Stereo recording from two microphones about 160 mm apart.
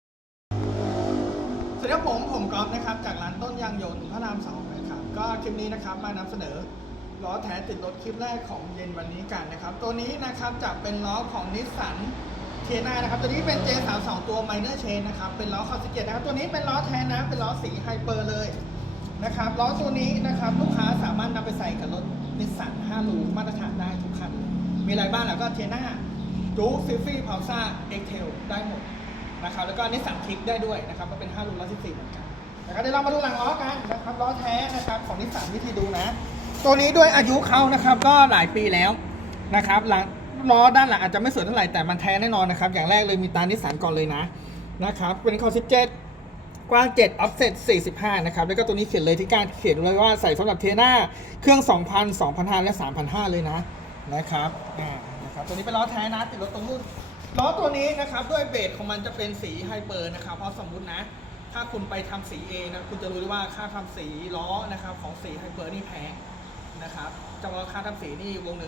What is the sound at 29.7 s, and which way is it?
Speech, 10° right (ahead or behind).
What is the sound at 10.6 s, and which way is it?
A woman's voice, 15° right (ahead or behind).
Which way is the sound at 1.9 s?
20° right (ahead or behind).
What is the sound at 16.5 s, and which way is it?
A woman's voice, 10° right (ahead or behind).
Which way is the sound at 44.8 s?
50° right (ahead or behind).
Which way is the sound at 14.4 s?
15° right (ahead or behind).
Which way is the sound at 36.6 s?
20° right (ahead or behind).